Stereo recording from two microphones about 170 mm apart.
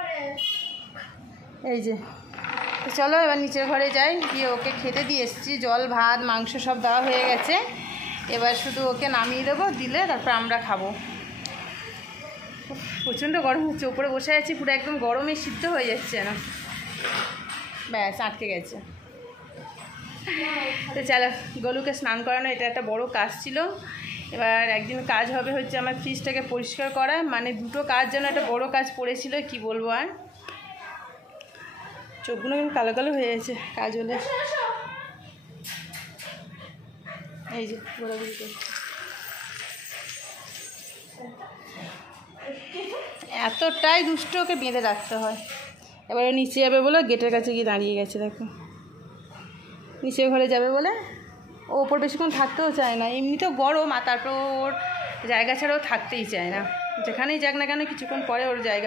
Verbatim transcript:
এই যে চলো এবার নিচের ঘরে যাই, গিয়ে ওকে খেতে দিয়ে এসেছি, জল ভাত মাংস সব দেওয়া হয়ে গেছে, এবার শুধু ওকে নামিয়ে দেবো, দিলে তারপর আমরা খাবো। প্রচণ্ড গরম হচ্ছে, উপরে বসে আছি, পুরো একদম গরমে সিদ্ধ হয়ে যাচ্ছে না, ব্যাস আটকে গেছে। তো চলো গলুকে স্নান করানো এটা একটা বড় কাজ ছিল। এবার একদিন কাজ হবে হচ্ছে আমার ফ্রিজটাকে পরিষ্কার করা, মানে দুটো কাজ যেন একটা বড় কাজ পড়েছিল, কি বলবো আর। চোখগুলো কিন্তু কালো কালো হয়ে গেছে কাজ হলে। এই যে ঘোরাঘুরি করছে, এতটাই দুষ্ট, ওকে বেঁধে রাখতে হয়। এবার নিচে যাবে বলে গেটের কাছে গিয়ে দাঁড়িয়ে গেছে, দেখো নিচের ঘরে যাবে বলে। ও ওপর বেশিক্ষণ থাকতেও চায় না, এমনিতেও গরম, আর তারপর ওর জায়গা ছাড়াও থাকতেই চায় না, যেখানেই যাক না কেন কিছুক্ষণ পরে ওর জায়গা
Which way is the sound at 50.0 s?
65° right (ahead or behind).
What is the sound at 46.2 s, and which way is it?
A woman's voice, 60° right (ahead or behind).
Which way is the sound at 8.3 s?
30° right (ahead or behind).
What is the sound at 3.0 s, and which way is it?
A woman's voice, 25° right (ahead or behind).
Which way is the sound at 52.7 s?
45° right (ahead or behind).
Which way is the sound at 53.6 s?
15° right (ahead or behind).